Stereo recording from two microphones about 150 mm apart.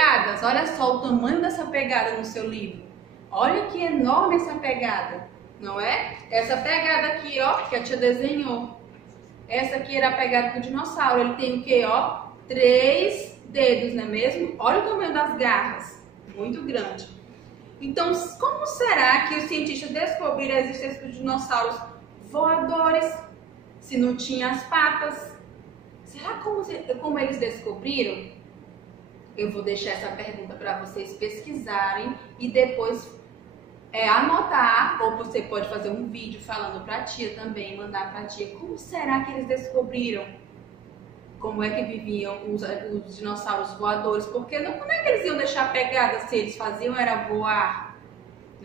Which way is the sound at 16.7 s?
Centre (ahead or behind).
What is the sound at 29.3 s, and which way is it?
A woman's voice, 10° left (ahead or behind).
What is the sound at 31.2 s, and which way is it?
A woman's voice, 10° left (ahead or behind).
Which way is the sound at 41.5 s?
5° left (ahead or behind).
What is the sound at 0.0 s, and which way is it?
A woman's voice, centre (ahead or behind).